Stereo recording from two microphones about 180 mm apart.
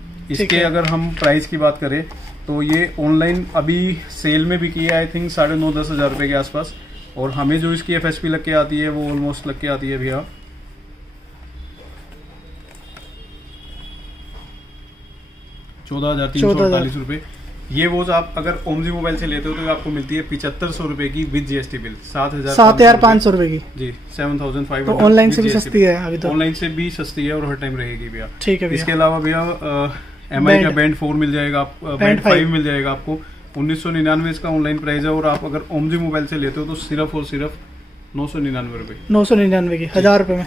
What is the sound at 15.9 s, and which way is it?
Speech, 25° left (ahead or behind).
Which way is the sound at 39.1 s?
5° left (ahead or behind).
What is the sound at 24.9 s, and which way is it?
Speech, 15° right (ahead or behind).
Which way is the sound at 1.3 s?
15° right (ahead or behind).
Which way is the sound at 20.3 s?
15° right (ahead or behind).